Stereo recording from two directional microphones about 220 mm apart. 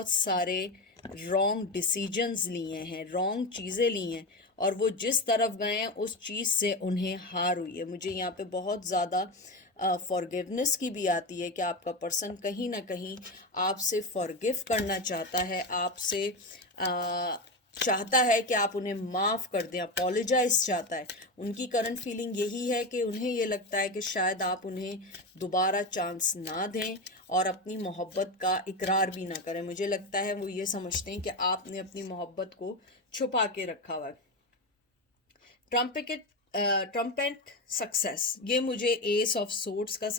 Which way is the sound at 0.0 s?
20° left (ahead or behind).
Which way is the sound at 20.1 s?
35° left (ahead or behind).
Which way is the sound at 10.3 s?
35° left (ahead or behind).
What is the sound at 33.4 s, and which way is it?
Speech, 35° left (ahead or behind).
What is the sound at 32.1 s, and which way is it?
Speech, 25° left (ahead or behind).